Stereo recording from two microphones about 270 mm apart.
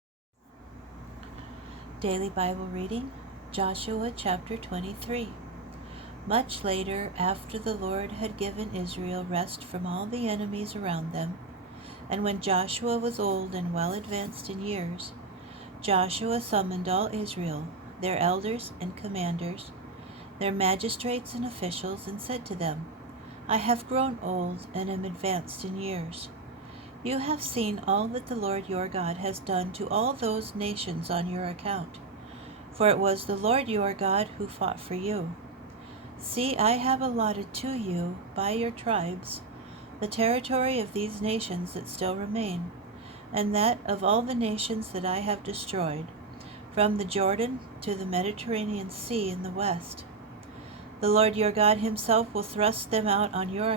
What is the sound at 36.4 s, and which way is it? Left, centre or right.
A woman's voice, right.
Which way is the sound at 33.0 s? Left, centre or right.
Right.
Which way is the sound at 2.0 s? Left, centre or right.
Right.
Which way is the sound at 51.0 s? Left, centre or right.
Right.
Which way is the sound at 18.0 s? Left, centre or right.
Right.